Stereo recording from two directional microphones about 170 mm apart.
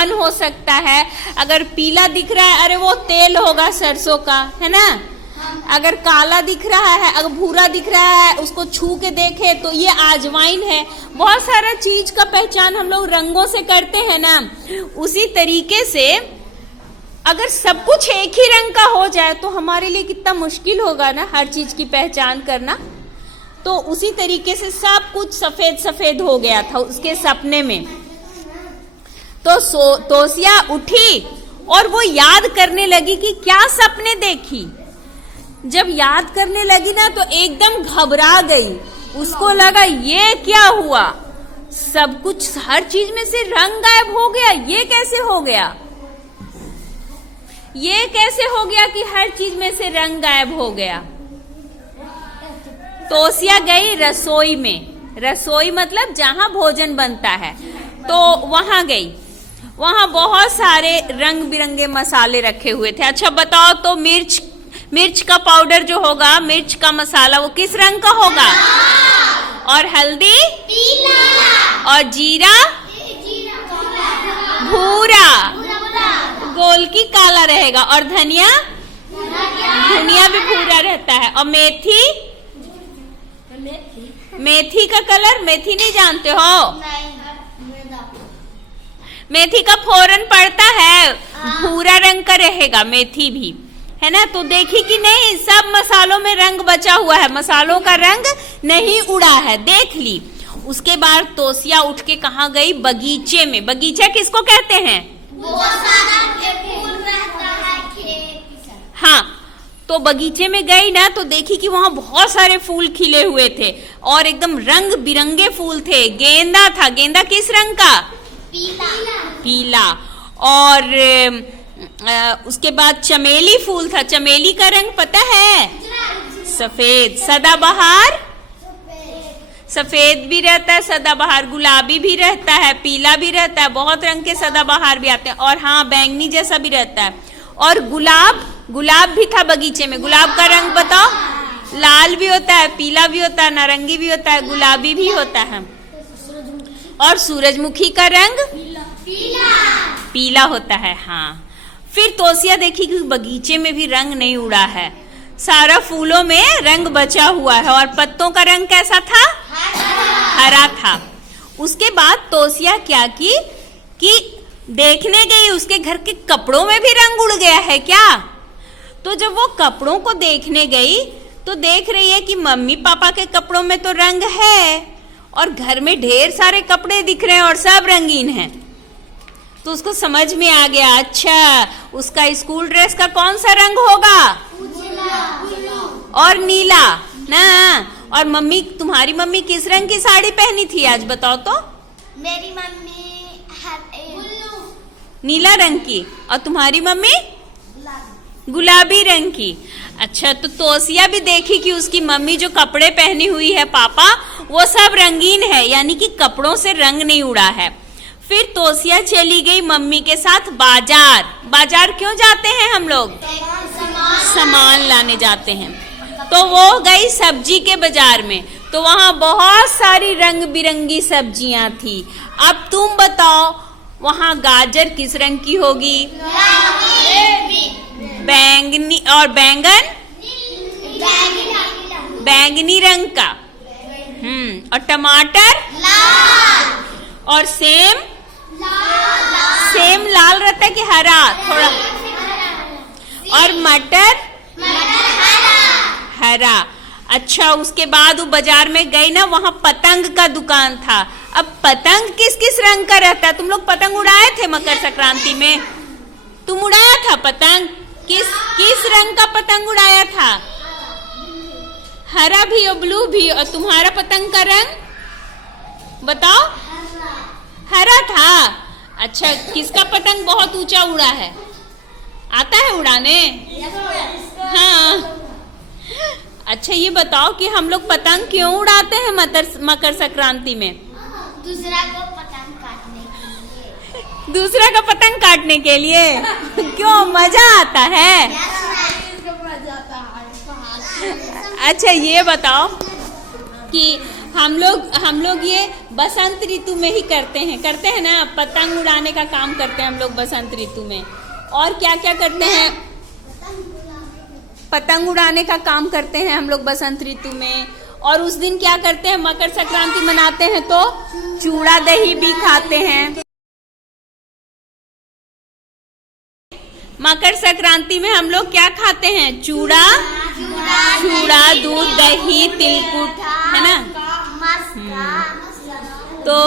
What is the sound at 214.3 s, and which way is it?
A woman's voice, 20° right (ahead or behind).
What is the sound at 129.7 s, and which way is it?
A woman's voice, centre (ahead or behind).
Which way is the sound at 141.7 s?
Centre (ahead or behind).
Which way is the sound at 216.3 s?
5° right (ahead or behind).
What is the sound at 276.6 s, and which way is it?
A woman's voice, 20° right (ahead or behind).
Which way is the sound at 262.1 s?
25° right (ahead or behind).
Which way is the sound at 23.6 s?
25° right (ahead or behind).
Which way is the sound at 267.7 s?
20° right (ahead or behind).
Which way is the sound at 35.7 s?
5° left (ahead or behind).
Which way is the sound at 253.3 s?
10° right (ahead or behind).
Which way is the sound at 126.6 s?
20° right (ahead or behind).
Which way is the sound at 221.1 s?
15° right (ahead or behind).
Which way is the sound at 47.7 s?
Centre (ahead or behind).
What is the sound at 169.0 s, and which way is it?
A woman's voice, 10° right (ahead or behind).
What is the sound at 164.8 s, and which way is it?
A woman's voice, 15° right (ahead or behind).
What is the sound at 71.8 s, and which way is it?
A woman's voice, centre (ahead or behind).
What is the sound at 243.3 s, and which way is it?
A woman's voice, 30° right (ahead or behind).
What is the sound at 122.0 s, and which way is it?
A woman's voice, 20° right (ahead or behind).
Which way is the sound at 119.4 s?
15° right (ahead or behind).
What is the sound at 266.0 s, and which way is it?
A woman's voice, 25° right (ahead or behind).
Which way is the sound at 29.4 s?
15° right (ahead or behind).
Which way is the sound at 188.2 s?
20° right (ahead or behind).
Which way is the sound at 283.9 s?
10° right (ahead or behind).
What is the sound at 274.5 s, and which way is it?
A woman's voice, 30° right (ahead or behind).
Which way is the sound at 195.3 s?
15° right (ahead or behind).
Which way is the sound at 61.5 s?
15° left (ahead or behind).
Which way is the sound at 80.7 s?
30° right (ahead or behind).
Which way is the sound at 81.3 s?
20° right (ahead or behind).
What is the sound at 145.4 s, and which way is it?
A woman's voice, 20° right (ahead or behind).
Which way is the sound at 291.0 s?
Centre (ahead or behind).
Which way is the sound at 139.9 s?
5° right (ahead or behind).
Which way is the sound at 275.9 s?
25° right (ahead or behind).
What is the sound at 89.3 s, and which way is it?
A woman's voice, 5° right (ahead or behind).